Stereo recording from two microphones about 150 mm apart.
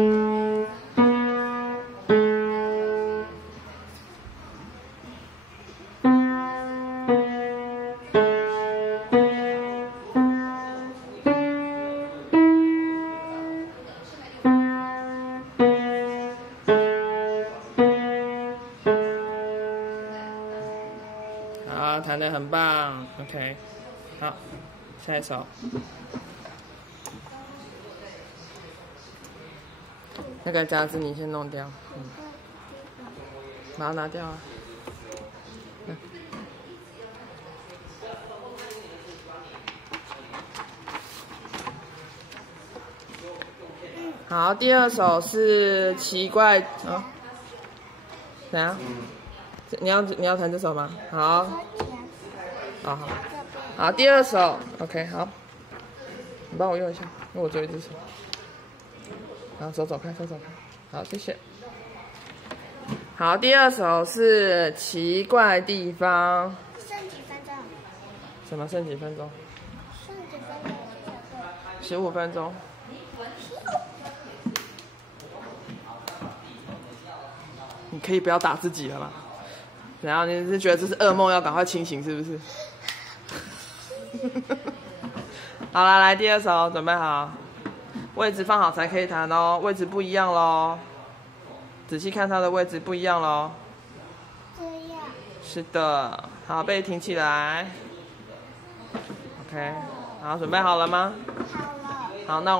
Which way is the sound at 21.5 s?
45° right (ahead or behind).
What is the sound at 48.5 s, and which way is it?
Speech, 30° right (ahead or behind).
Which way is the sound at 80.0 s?
10° right (ahead or behind).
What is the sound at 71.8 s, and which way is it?
Speech, 5° right (ahead or behind).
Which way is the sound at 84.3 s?
5° right (ahead or behind).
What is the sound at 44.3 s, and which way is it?
Speech, 25° right (ahead or behind).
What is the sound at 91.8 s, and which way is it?
Speech, 5° right (ahead or behind).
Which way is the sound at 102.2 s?
10° right (ahead or behind).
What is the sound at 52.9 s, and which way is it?
Speech, 15° right (ahead or behind).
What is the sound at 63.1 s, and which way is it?
Speech, 10° right (ahead or behind).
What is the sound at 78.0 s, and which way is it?
Speech, 5° right (ahead or behind).